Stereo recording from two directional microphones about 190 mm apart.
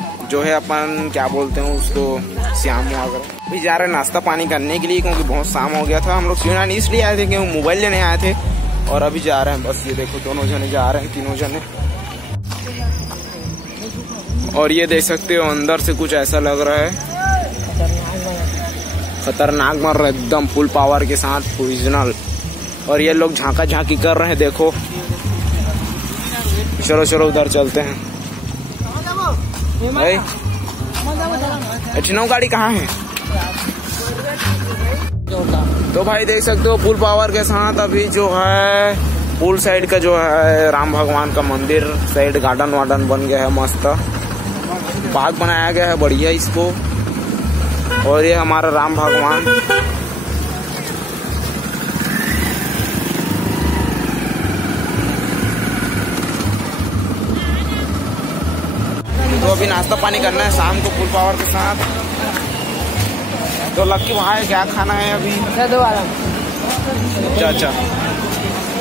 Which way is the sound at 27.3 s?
35° left (ahead or behind).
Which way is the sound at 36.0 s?
10° left (ahead or behind).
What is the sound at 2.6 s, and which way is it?
Speech, centre (ahead or behind).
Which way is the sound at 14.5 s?
5° left (ahead or behind).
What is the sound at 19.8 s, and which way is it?
A man's voice, 20° left (ahead or behind).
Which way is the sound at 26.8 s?
15° left (ahead or behind).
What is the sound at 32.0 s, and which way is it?
Speech, 10° left (ahead or behind).